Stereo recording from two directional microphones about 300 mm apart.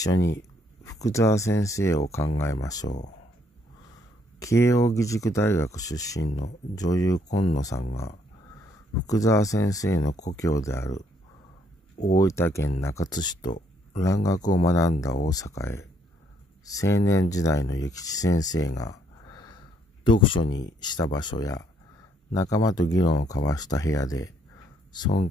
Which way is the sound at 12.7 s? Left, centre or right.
Centre.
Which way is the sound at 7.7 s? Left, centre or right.
Centre.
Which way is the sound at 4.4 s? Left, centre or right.
Centre.